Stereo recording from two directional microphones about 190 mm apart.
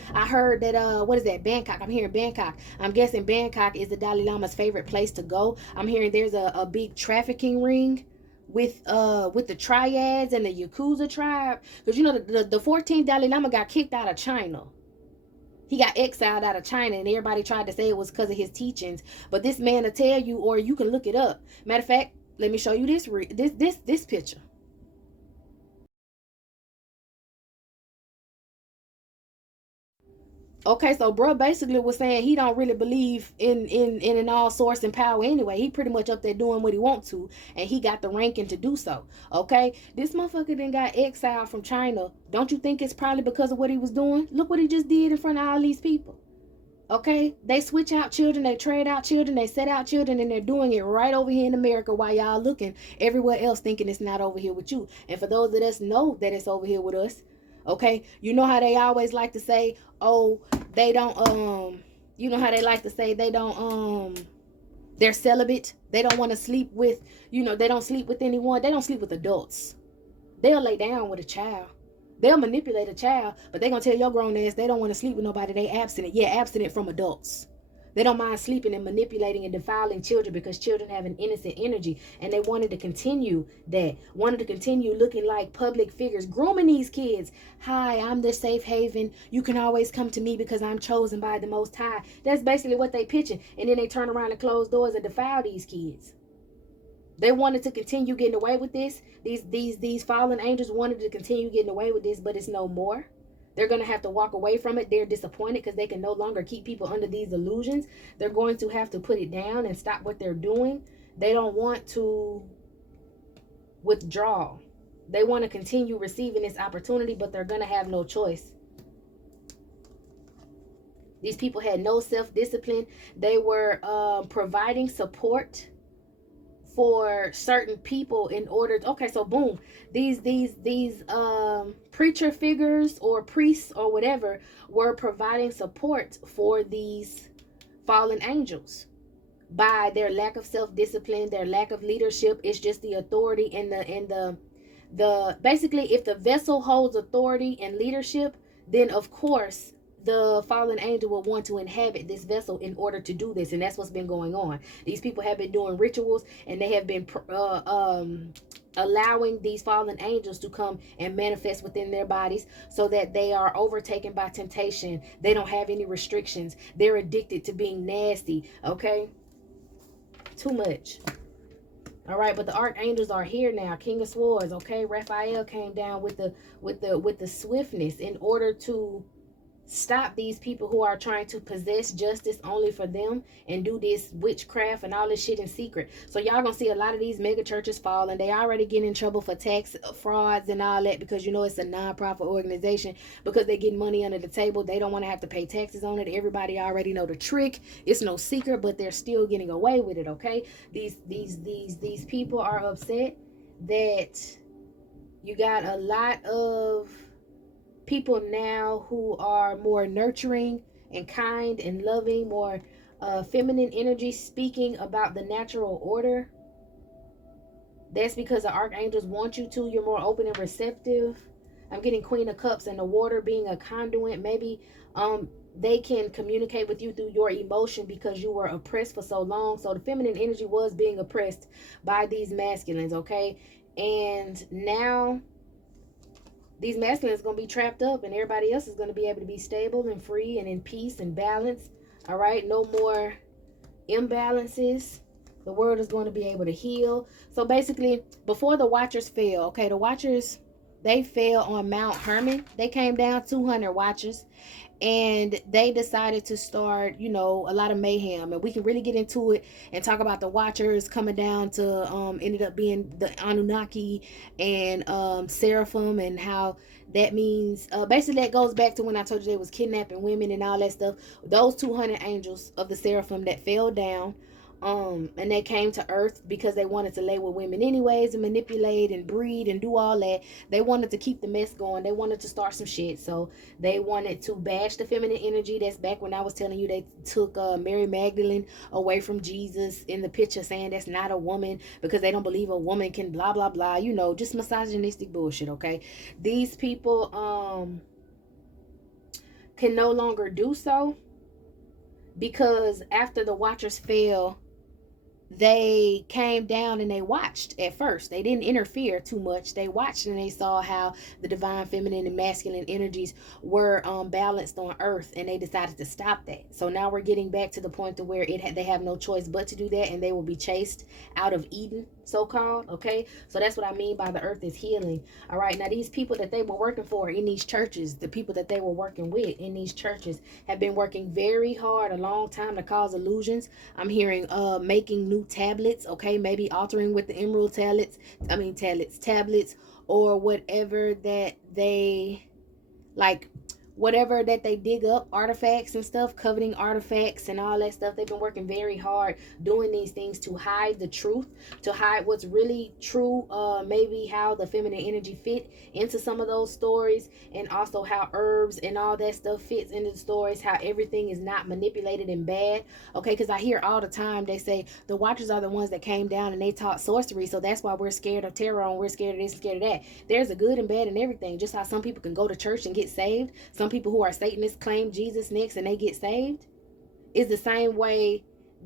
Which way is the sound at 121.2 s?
35° right (ahead or behind).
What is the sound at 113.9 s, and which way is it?
Speech, 35° right (ahead or behind).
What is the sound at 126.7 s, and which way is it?
Speech, 30° right (ahead or behind).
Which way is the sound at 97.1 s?
35° right (ahead or behind).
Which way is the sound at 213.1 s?
35° right (ahead or behind).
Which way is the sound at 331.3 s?
40° right (ahead or behind).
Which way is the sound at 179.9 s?
40° right (ahead or behind).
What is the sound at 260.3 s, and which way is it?
A woman's voice, 40° right (ahead or behind).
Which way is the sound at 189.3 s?
35° right (ahead or behind).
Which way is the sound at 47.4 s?
35° right (ahead or behind).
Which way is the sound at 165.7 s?
35° right (ahead or behind).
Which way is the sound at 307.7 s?
40° right (ahead or behind).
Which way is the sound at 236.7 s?
35° right (ahead or behind).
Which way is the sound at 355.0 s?
35° right (ahead or behind).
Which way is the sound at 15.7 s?
35° right (ahead or behind).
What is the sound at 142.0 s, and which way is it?
Speech, 35° right (ahead or behind).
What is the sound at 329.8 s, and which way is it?
Speech, 35° right (ahead or behind).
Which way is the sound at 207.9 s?
35° right (ahead or behind).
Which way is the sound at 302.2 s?
35° right (ahead or behind).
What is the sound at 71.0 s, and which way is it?
Speech, 35° right (ahead or behind).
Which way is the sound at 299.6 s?
30° right (ahead or behind).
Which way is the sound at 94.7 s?
30° right (ahead or behind).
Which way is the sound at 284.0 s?
35° right (ahead or behind).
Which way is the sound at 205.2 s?
35° right (ahead or behind).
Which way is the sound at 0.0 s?
35° right (ahead or behind).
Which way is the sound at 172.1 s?
40° right (ahead or behind).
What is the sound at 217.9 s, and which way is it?
A woman's voice, 35° right (ahead or behind).